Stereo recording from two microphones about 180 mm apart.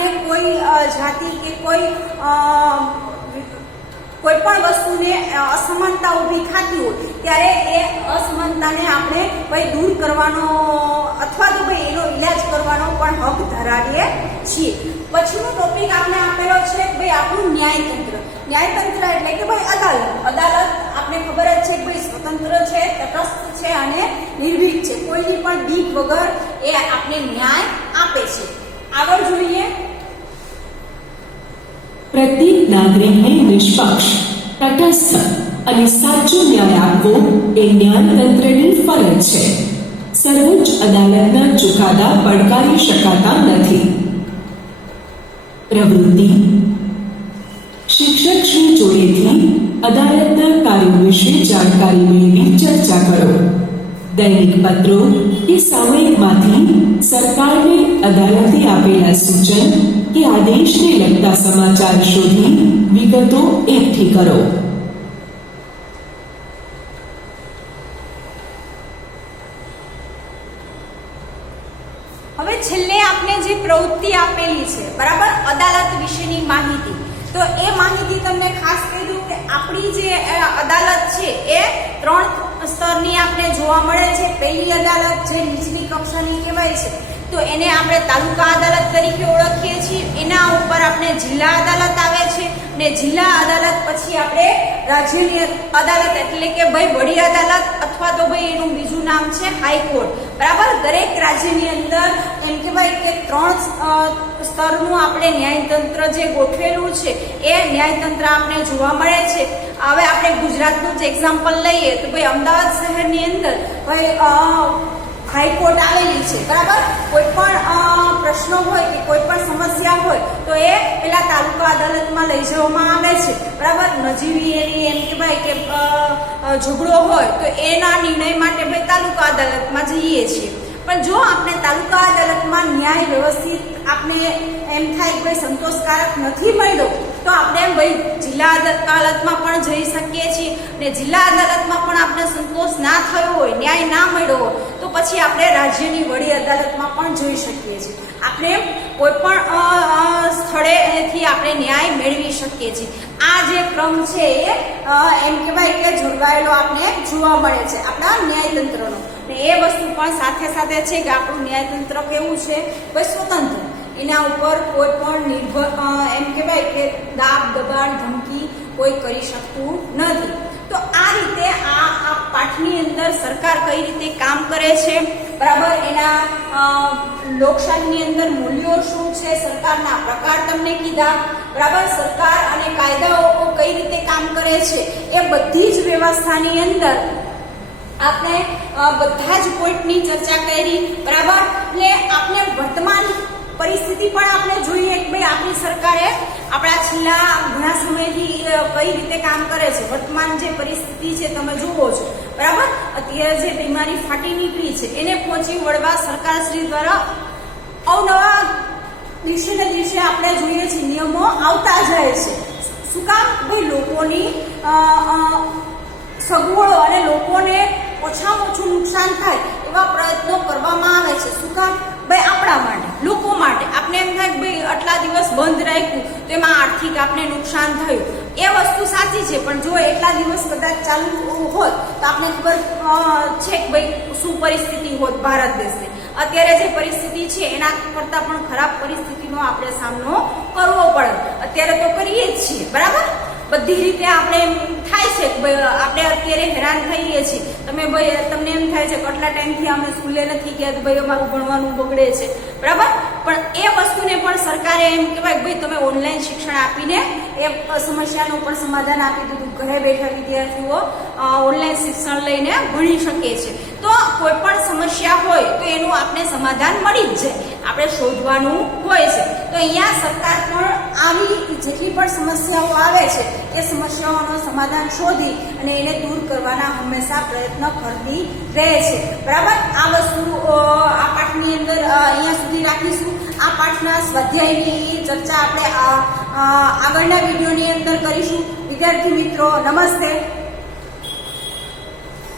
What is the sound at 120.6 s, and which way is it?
A woman's voice, 10° right (ahead or behind).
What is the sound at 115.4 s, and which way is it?
A woman's voice, 15° right (ahead or behind).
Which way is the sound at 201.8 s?
10° left (ahead or behind).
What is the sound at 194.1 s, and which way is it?
A woman's voice, 15° right (ahead or behind).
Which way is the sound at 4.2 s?
10° right (ahead or behind).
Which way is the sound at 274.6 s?
15° right (ahead or behind).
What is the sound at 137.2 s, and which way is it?
A woman's voice, 10° right (ahead or behind).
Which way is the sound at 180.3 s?
25° right (ahead or behind).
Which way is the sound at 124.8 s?
15° right (ahead or behind).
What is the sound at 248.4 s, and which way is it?
A woman's voice, 10° right (ahead or behind).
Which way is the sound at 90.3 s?
Centre (ahead or behind).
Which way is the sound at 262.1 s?
Centre (ahead or behind).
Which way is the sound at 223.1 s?
Centre (ahead or behind).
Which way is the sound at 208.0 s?
10° right (ahead or behind).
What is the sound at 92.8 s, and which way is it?
A woman's voice, 5° right (ahead or behind).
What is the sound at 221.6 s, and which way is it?
A woman's voice, 15° right (ahead or behind).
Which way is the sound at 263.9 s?
Centre (ahead or behind).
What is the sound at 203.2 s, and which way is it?
A woman's voice, 10° left (ahead or behind).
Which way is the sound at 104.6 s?
5° right (ahead or behind).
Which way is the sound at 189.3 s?
30° right (ahead or behind).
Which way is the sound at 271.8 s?
20° right (ahead or behind).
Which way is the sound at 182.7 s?
25° right (ahead or behind).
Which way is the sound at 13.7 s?
15° right (ahead or behind).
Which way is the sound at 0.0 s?
15° right (ahead or behind).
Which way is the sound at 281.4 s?
20° right (ahead or behind).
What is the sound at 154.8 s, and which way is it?
A woman's voice, 20° right (ahead or behind).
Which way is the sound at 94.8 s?
15° right (ahead or behind).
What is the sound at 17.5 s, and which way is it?
A woman's voice, 20° right (ahead or behind).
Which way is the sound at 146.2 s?
10° right (ahead or behind).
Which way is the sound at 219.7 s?
20° right (ahead or behind).